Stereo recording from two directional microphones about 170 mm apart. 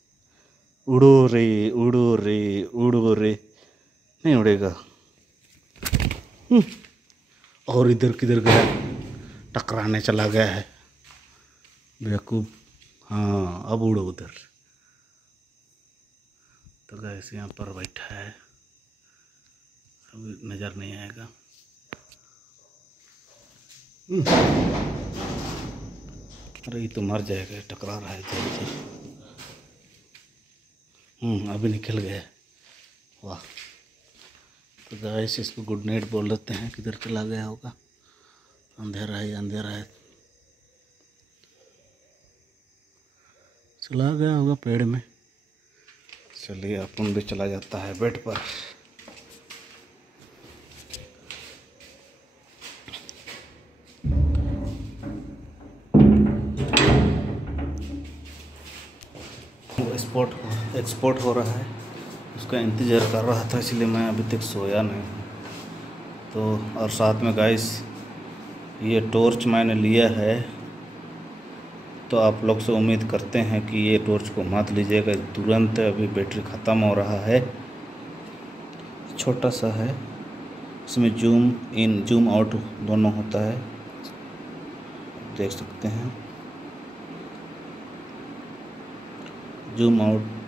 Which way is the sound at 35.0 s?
5° right (ahead or behind).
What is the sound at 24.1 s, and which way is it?
Speech, 25° right (ahead or behind).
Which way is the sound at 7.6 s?
5° right (ahead or behind).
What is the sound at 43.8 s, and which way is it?
Speech, 30° right (ahead or behind).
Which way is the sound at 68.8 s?
Centre (ahead or behind).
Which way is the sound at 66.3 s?
Centre (ahead or behind).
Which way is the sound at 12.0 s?
15° left (ahead or behind).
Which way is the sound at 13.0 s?
5° left (ahead or behind).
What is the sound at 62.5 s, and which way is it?
Speech, centre (ahead or behind).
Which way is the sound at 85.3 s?
Centre (ahead or behind).